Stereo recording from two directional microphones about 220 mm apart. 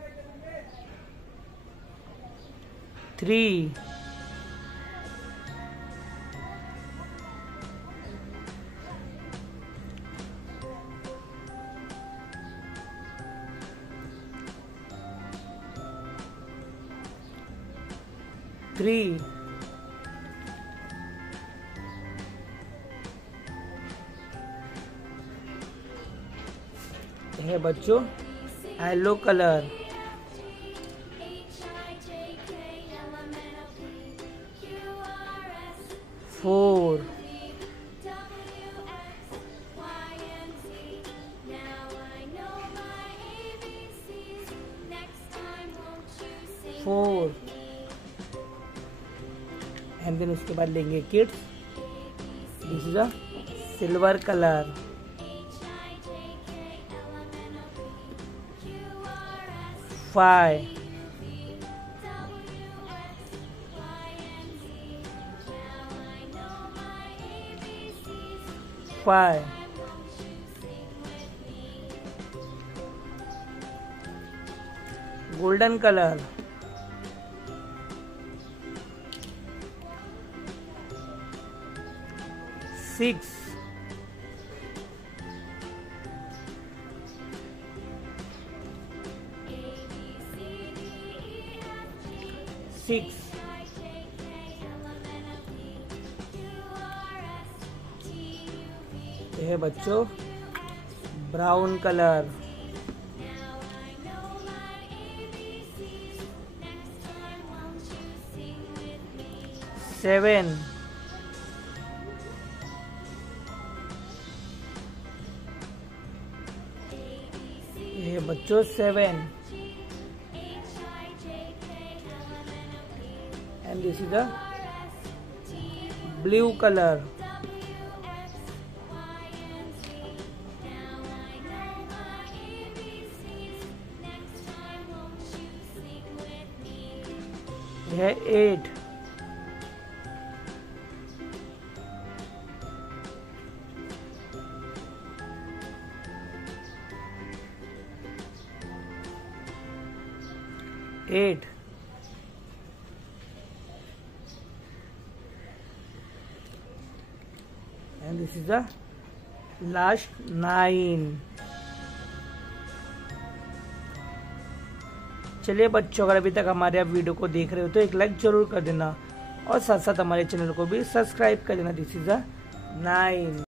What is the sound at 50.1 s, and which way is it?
Speech, 25° right (ahead or behind).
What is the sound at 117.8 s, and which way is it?
Speech, centre (ahead or behind).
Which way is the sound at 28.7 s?
Centre (ahead or behind).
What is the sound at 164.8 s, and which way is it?
Speech, centre (ahead or behind).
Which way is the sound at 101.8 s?
15° right (ahead or behind).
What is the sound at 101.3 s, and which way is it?
Music, 20° right (ahead or behind).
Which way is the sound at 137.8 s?
Centre (ahead or behind).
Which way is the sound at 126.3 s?
20° right (ahead or behind).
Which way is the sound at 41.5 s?
Centre (ahead or behind).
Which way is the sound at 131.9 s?
Centre (ahead or behind).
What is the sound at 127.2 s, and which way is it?
Music, centre (ahead or behind).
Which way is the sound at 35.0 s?
Centre (ahead or behind).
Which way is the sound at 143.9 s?
Centre (ahead or behind).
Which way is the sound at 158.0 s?
10° right (ahead or behind).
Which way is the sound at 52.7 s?
20° right (ahead or behind).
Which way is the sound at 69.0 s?
5° right (ahead or behind).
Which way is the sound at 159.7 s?
5° right (ahead or behind).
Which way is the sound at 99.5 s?
25° right (ahead or behind).